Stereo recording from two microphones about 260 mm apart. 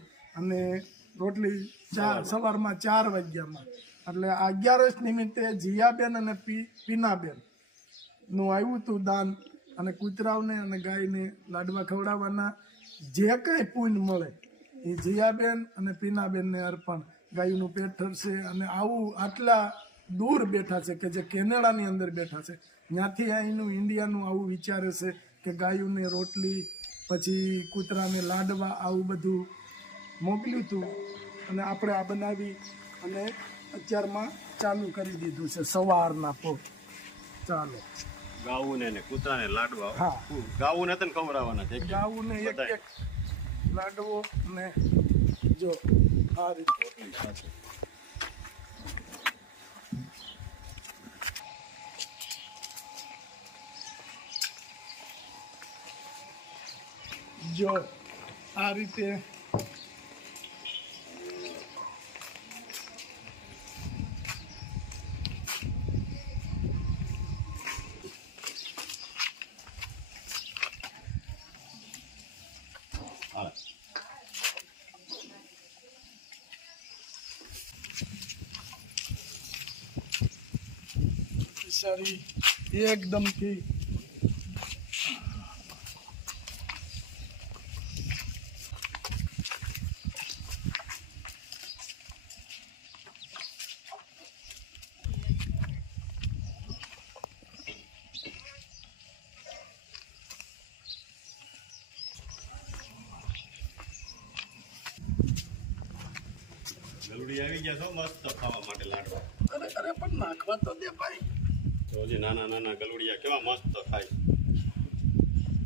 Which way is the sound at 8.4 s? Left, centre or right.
Centre.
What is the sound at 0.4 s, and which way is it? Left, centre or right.
A man's voice, centre.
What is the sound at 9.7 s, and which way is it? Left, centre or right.
A man's voice, centre.